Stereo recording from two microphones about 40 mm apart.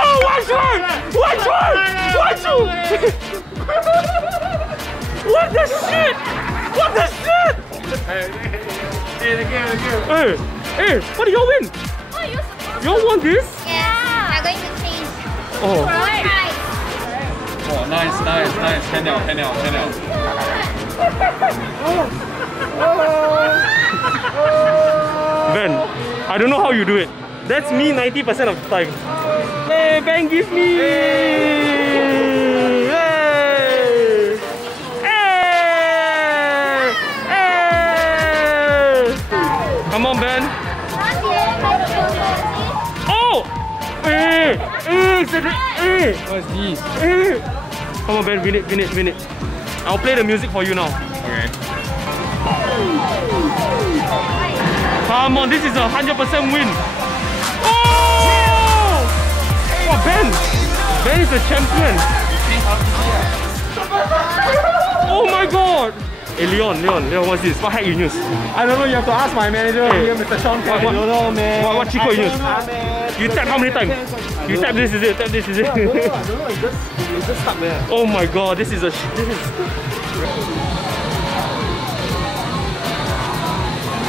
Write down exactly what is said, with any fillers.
Oh, watch one! Watch one! Watch you! What the shit? What the shit? Hey, again, again. Hey, hey, what do you win? Oh, you're supposed to. You want this? Yeah. I'm going to change. Oh. Right. Oh, nice, nice, nice. Hang out, hang out, hang out. Ben, I don't know how you do it. That's me ninety percent of the time. Hey, Ben, give me! Hey! Hey! Hey! Come on, Ben. Oh! Hey! Hey! Hey! What's this? Hey! Come on, Ben, win it, win it, win it. I'll play the music for you now. Okay. Come on, this is a one hundred percent win. Oh! Oh, Ben! Ben is a champion. Oh my god! Hey, Leon, Leon, Leon, what's this? What hack you use? I don't know, you have to ask my manager hey. here, Mister Sean. What, what, I don't know, man. What, what cheat code you use? Know, you tap how many times? You tap this, is it? Tap this, is it? I don't know, I don't know. It's just, it's just stuck there. Oh my god, this is a... This is...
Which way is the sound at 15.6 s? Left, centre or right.
Centre.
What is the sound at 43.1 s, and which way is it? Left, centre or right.
Music, centre.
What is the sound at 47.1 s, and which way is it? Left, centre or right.
Speech, centre.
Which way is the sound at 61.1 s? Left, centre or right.
Centre.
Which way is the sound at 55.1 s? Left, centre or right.
Centre.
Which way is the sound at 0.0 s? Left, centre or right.
Centre.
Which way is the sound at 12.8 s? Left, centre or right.
Centre.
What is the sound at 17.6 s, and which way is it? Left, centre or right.
Music, centre.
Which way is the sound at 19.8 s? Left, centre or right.
Right.